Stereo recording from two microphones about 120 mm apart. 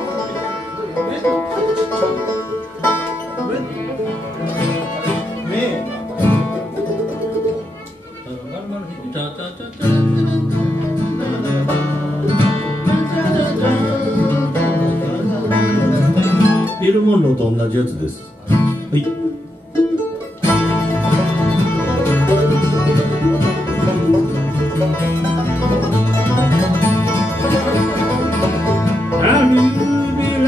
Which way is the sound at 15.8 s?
20° left (ahead or behind).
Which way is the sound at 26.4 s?
20° left (ahead or behind).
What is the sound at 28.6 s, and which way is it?
Music, 20° left (ahead or behind).